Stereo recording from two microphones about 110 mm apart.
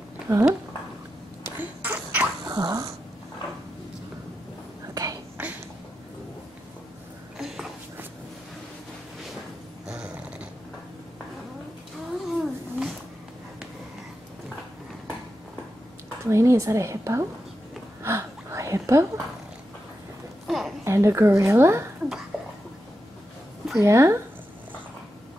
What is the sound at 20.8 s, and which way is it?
A woman's voice, 25° right (ahead or behind).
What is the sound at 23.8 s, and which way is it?
A woman's voice, 25° right (ahead or behind).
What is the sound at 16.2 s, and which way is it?
A woman's voice, 25° right (ahead or behind).